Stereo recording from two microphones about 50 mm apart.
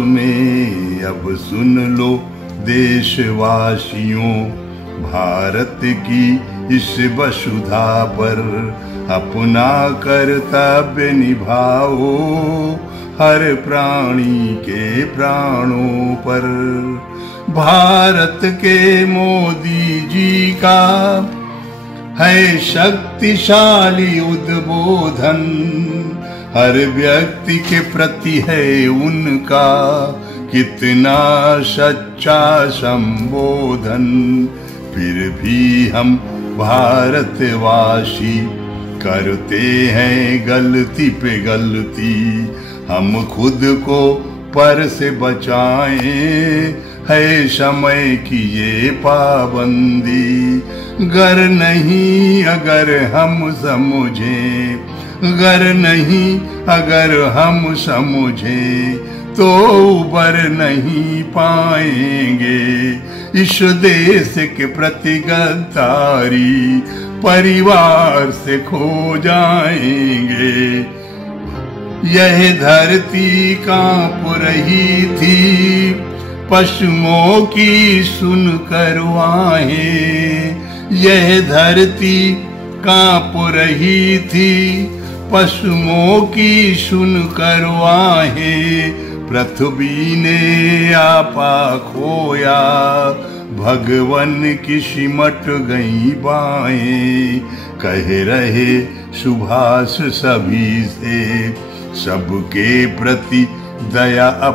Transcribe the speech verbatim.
में अब सुन लो देशवासियों, भारत की इस वसुधा पर अपना कर्तव्य निभाओ, हर प्राणी के प्राणों पर। भारत के मोदी जी का है शक्तिशाली उद्बोधन, हर व्यक्ति के प्रति है उनका कितना सच्चा संबोधन। फिर भी हम भारतवासी करते हैं गलती पे गलती, हम खुद को पर से बचाएं, है समय की ये पाबंदी। गर नहीं अगर हम समझें, गर नहीं अगर हम समझें, तो उबर नहीं पाएंगे इस देश के प्रति गद्दारी, परिवार से खो जाएंगे। यह धरती कांप रही थी पशुओं की सुनकर वाहें, यह धरती कांप रही थी पशुओं की सुनकर वाहें। पृथ्वी ने आपा खोया, भगवन की सिमट गई बाहें। कह रहे सुभाष सभी से, सबके प्रति दया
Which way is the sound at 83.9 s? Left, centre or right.
Centre.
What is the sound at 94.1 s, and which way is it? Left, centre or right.
Mantra, left.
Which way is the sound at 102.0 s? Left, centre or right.
Centre.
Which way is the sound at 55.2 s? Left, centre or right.
Left.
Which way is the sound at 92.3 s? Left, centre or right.
Left.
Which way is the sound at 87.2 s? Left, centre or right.
Left.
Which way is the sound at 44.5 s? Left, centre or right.
Left.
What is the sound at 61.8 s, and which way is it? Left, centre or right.
Music, centre.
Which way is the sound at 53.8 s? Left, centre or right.
Centre.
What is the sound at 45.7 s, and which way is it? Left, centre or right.
Mantra, centre.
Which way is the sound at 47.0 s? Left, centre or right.
Left.